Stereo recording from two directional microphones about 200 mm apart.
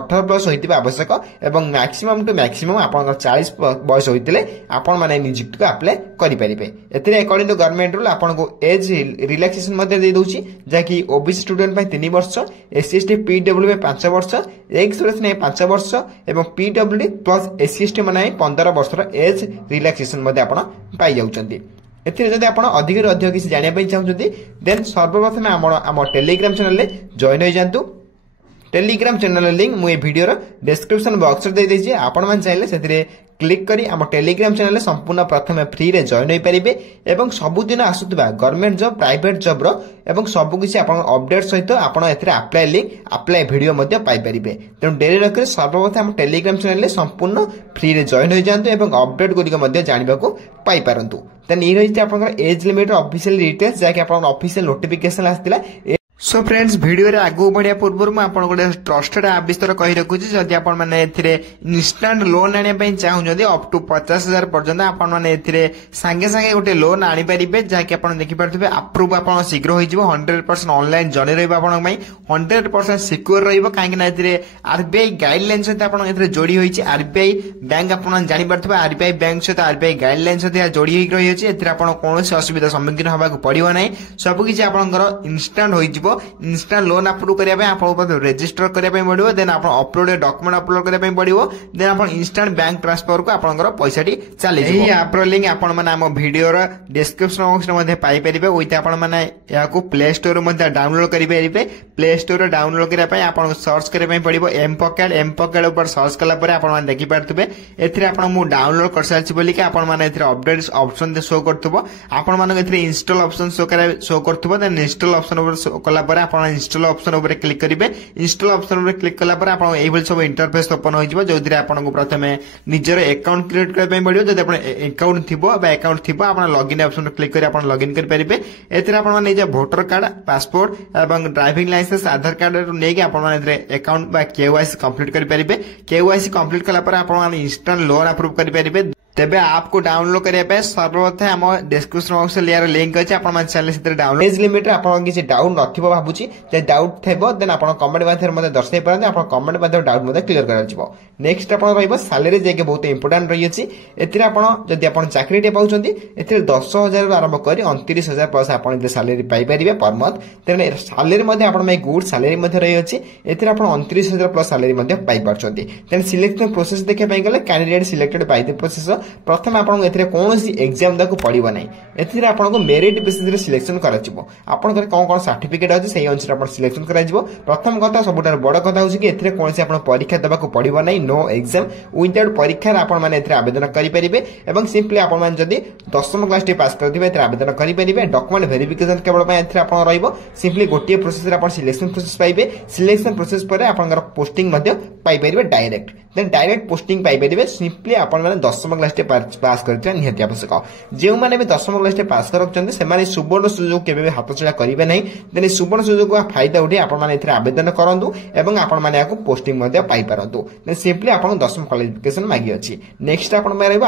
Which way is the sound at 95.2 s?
45° right (ahead or behind).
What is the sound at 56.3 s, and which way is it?
A man's voice, 50° right (ahead or behind).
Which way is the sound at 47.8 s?
35° right (ahead or behind).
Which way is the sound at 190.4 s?
35° right (ahead or behind).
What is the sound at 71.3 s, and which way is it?
A man's voice, 50° right (ahead or behind).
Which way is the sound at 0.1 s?
35° right (ahead or behind).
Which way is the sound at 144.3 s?
35° right (ahead or behind).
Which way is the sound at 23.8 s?
35° right (ahead or behind).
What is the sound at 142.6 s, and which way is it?
Speech, 50° right (ahead or behind).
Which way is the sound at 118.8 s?
50° right (ahead or behind).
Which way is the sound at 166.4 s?
35° right (ahead or behind).